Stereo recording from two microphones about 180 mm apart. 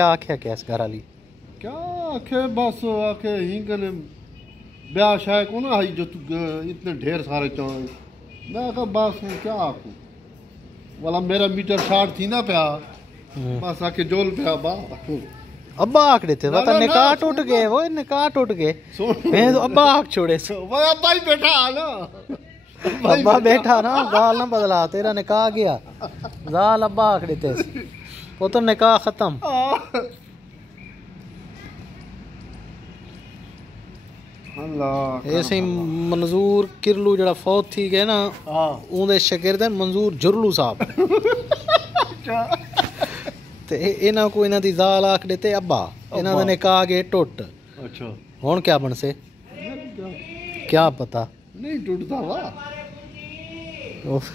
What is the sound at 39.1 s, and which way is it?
A man's voice, 15° right (ahead or behind).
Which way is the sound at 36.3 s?
5° left (ahead or behind).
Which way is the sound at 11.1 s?
5° right (ahead or behind).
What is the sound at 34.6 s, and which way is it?
Speech, 5° left (ahead or behind).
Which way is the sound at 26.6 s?
30° right (ahead or behind).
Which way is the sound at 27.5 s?
15° left (ahead or behind).